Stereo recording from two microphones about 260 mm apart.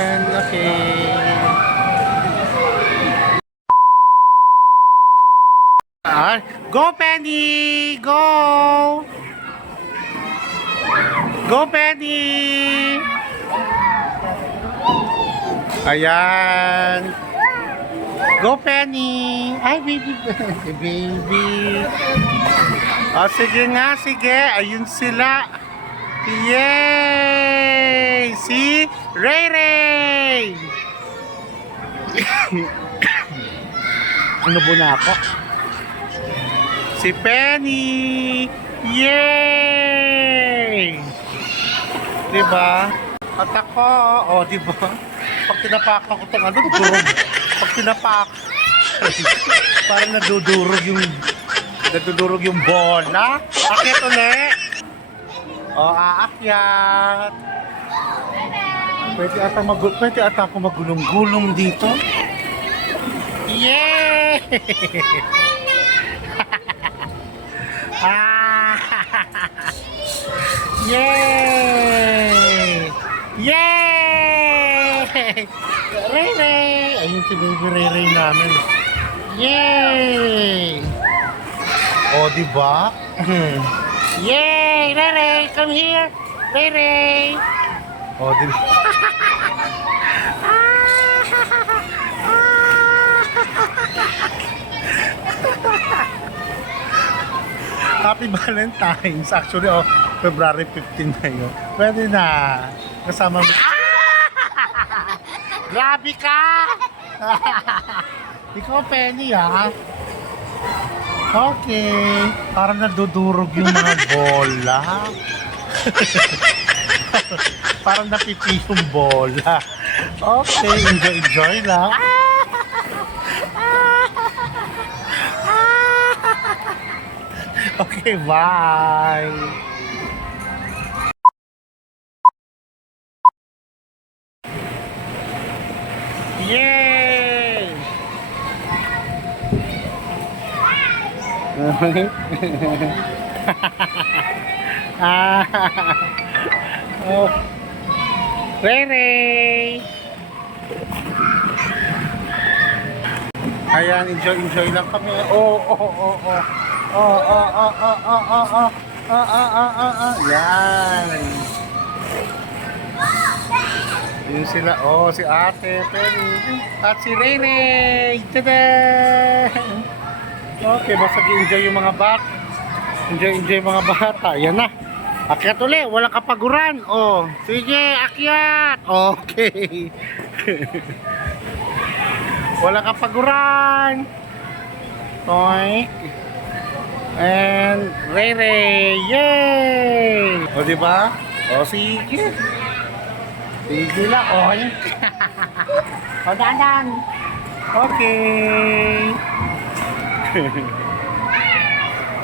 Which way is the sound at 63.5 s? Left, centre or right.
Centre.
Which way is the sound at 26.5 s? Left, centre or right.
Centre.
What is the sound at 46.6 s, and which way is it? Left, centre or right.
Speech, centre.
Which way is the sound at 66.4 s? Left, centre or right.
Right.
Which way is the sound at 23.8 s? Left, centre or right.
Centre.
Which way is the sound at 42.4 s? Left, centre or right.
Centre.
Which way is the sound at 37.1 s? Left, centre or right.
Centre.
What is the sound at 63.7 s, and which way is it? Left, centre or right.
Speech, right.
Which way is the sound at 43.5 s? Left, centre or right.
Right.